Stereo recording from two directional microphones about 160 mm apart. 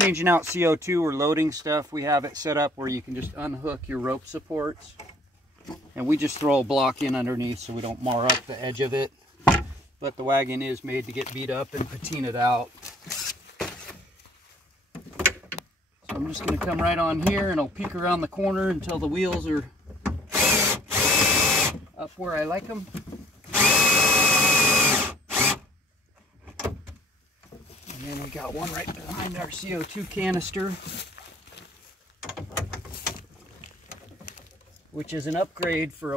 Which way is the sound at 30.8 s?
90° left.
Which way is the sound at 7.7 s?
35° right (ahead or behind).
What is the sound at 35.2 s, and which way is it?
Speech, 10° right (ahead or behind).